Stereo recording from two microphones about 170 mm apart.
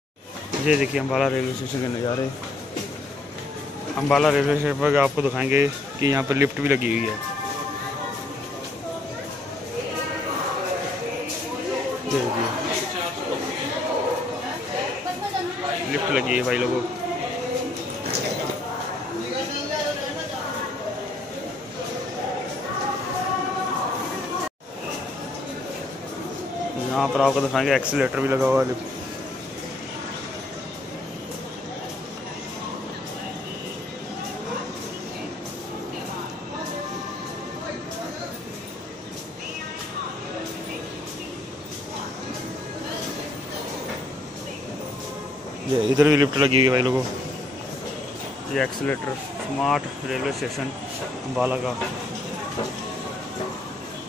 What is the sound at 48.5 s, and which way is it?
Speech, 5° left (ahead or behind).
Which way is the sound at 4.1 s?
Centre (ahead or behind).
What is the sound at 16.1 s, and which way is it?
Speech, 5° right (ahead or behind).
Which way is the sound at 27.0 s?
Centre (ahead or behind).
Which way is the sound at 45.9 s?
15° right (ahead or behind).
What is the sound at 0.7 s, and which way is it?
Speech, 5° right (ahead or behind).